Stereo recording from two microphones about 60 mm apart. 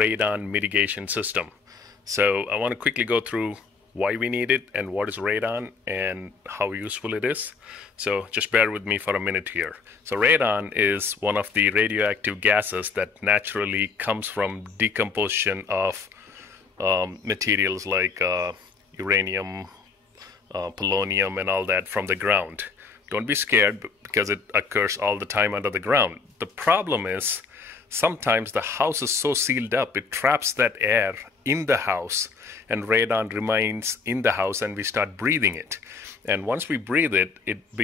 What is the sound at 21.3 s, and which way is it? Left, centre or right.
Speech, right.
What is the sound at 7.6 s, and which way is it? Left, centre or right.
Speech, centre.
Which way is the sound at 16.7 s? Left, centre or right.
Right.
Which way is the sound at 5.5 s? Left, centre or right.
Right.